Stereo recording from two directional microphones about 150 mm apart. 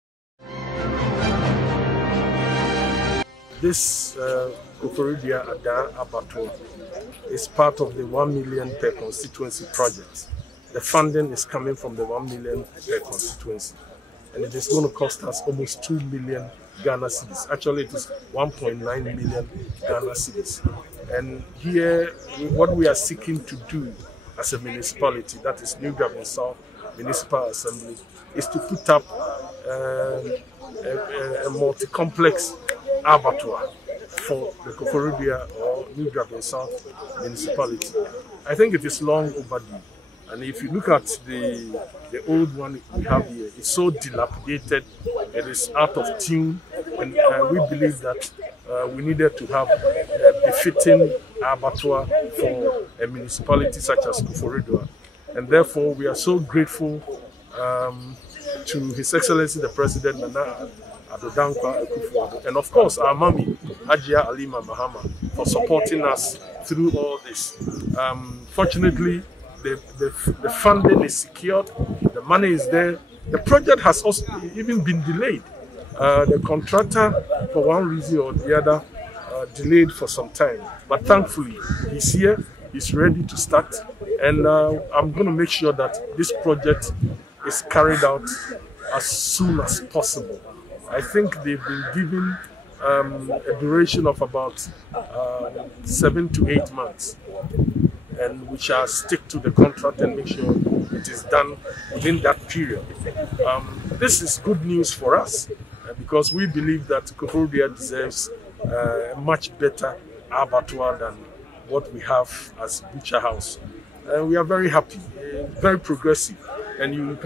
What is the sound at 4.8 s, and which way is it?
Speech, 20° left (ahead or behind).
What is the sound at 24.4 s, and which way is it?
A man's voice, centre (ahead or behind).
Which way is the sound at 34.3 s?
25° left (ahead or behind).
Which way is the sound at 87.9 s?
10° left (ahead or behind).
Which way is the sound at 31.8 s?
Centre (ahead or behind).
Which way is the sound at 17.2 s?
25° right (ahead or behind).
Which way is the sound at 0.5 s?
Centre (ahead or behind).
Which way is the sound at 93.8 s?
Centre (ahead or behind).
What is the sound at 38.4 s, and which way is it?
A man's voice, centre (ahead or behind).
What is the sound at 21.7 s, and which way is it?
A man's voice, centre (ahead or behind).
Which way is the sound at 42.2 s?
25° left (ahead or behind).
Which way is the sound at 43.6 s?
Centre (ahead or behind).